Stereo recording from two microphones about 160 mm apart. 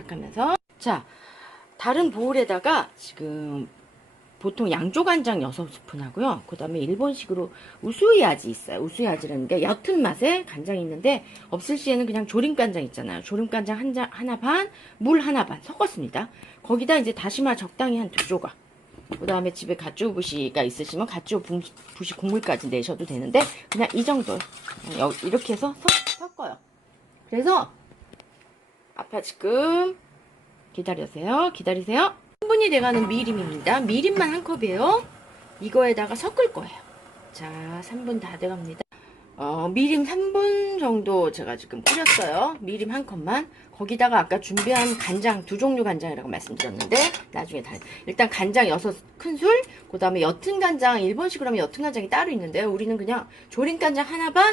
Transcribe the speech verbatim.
하면서 자, 다른 보울에다가 지금 보통 양조간장 여섯 스푼 하고요. 그 다음에 일본식으로 우수이아지 있어요. 우수이아지라는 게 옅은 맛의 간장이 있는데 없을 시에는 그냥 조림간장 있잖아요. 조림간장 한 잔, 하나 반, 물 하나 반 섞었습니다. 거기다 이제 다시마 적당히 한 두 조각. 그 다음에 집에 갓주부시가 있으시면 갓주부시 국물까지 내셔도 되는데 그냥 이 정도 이렇게 해서 섞어요. 그래서 아빠 지금 기다려세요. 기다리세요. 충분히 돼가는 미림입니다. 미림만 한 컵이에요. 이거에다가 섞을 거예요. 자, 삼 분 다 돼갑니다. 어, 미림 삼 분 정도 제가 지금 끓였어요. 미림 한 컵만. 거기다가 아까 준비한 간장, 두 종류 간장이라고 말씀드렸는데 나중에 다 일단 간장 여섯 큰술, 그 다음에 옅은 간장, 일본식으로 하면 옅은 간장이 따로 있는데요. 우리는 그냥 조림 간장 하나 반,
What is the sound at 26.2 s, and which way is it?
Cutlery, 15° right (ahead or behind).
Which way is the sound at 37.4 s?
Centre (ahead or behind).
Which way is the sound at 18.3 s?
5° left (ahead or behind).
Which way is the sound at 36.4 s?
Centre (ahead or behind).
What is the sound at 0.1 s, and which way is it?
Speech, 5° right (ahead or behind).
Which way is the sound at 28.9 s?
10° left (ahead or behind).